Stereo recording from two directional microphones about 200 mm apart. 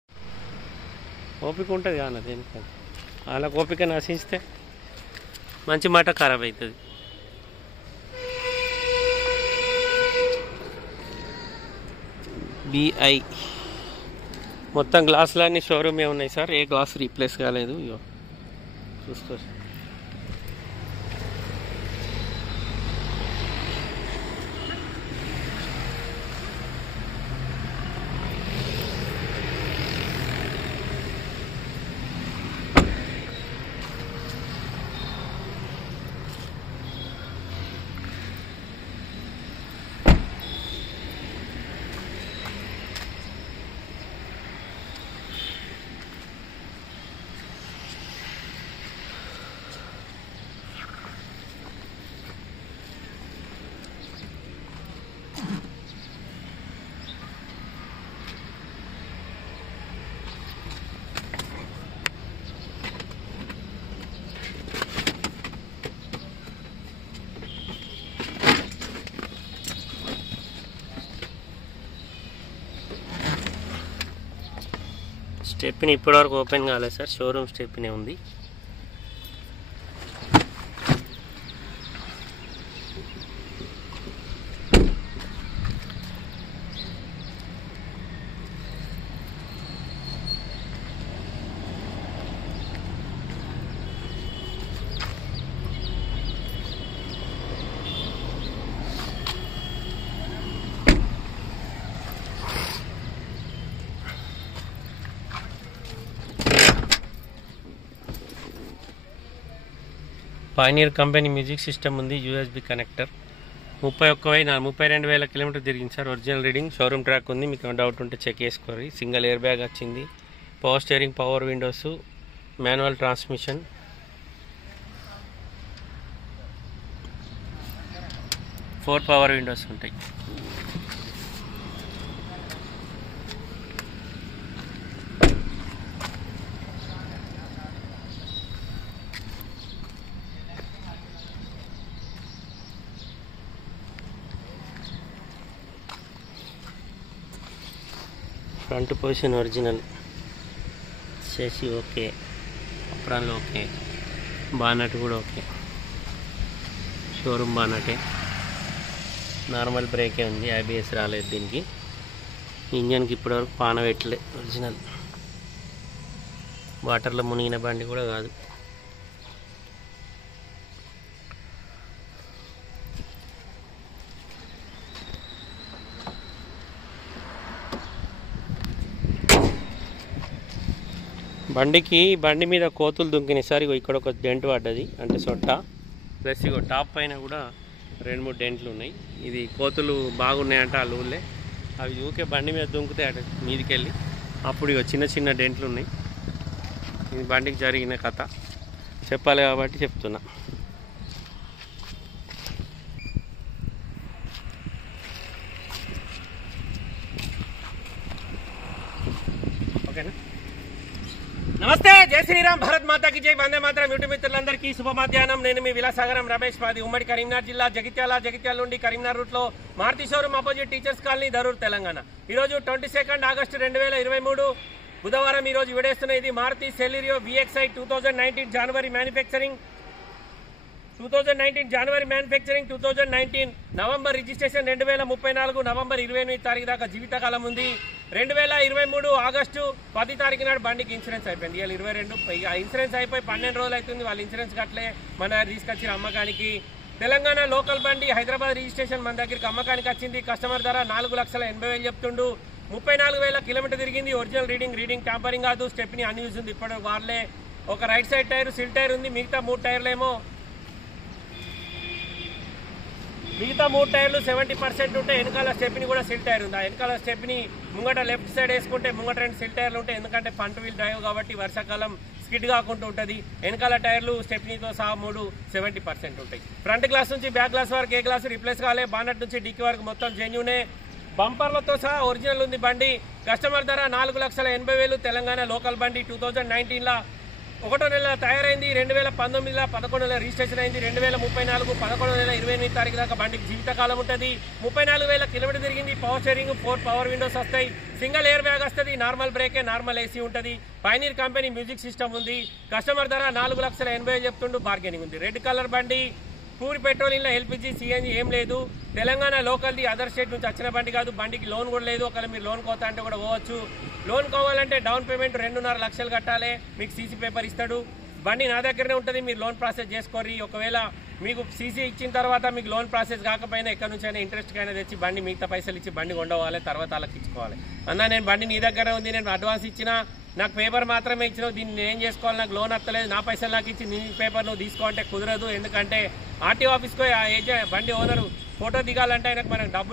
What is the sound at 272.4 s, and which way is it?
Speech, 5° left (ahead or behind).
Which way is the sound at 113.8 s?
5° right (ahead or behind).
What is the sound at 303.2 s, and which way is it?
A man's voice, 5° left (ahead or behind).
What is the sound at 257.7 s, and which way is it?
Speech, centre (ahead or behind).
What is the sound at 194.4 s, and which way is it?
Speech, 15° right (ahead or behind).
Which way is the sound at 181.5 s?
5° right (ahead or behind).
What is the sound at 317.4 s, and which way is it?
Speech, centre (ahead or behind).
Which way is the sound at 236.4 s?
Centre (ahead or behind).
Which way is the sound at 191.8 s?
10° left (ahead or behind).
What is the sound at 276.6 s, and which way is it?
Speech, centre (ahead or behind).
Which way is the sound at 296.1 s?
5° left (ahead or behind).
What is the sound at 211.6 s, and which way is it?
A man's voice, centre (ahead or behind).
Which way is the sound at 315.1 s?
Centre (ahead or behind).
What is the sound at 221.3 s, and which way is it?
A man's voice, 5° left (ahead or behind).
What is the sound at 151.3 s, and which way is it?
Speech, 5° right (ahead or behind).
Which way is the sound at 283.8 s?
Centre (ahead or behind).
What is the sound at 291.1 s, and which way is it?
Speech, 20° right (ahead or behind).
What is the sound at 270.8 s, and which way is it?
Speech, 5° left (ahead or behind).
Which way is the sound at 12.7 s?
Centre (ahead or behind).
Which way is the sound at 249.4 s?
Centre (ahead or behind).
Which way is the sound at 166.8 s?
10° right (ahead or behind).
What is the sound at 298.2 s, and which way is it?
A man's voice, centre (ahead or behind).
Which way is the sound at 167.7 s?
25° right (ahead or behind).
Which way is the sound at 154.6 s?
5° right (ahead or behind).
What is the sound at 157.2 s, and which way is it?
Speech, centre (ahead or behind).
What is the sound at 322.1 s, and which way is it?
Speech, centre (ahead or behind).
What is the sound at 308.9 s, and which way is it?
A man's voice, 5° left (ahead or behind).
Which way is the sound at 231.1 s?
5° left (ahead or behind).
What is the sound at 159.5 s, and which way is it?
Speech, 5° left (ahead or behind).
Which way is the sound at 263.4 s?
5° left (ahead or behind).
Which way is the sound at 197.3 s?
10° right (ahead or behind).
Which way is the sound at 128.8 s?
5° right (ahead or behind).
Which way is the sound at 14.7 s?
15° right (ahead or behind).